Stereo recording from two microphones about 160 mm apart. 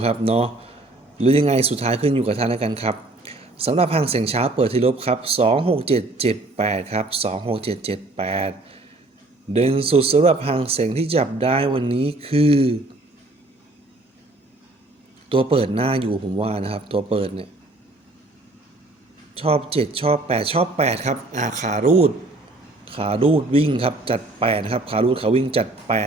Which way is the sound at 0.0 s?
35° right (ahead or behind).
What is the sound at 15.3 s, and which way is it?
A man's voice, 35° right (ahead or behind).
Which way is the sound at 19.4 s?
35° right (ahead or behind).